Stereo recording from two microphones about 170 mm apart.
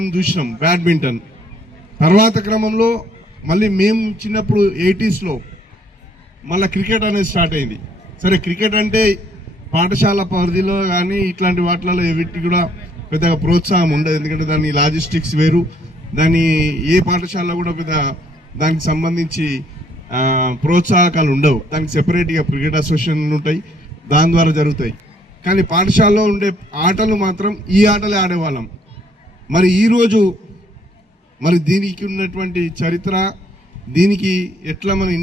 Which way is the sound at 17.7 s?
50° right (ahead or behind).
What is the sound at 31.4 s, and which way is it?
Speech, 50° right (ahead or behind).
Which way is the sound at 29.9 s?
50° right (ahead or behind).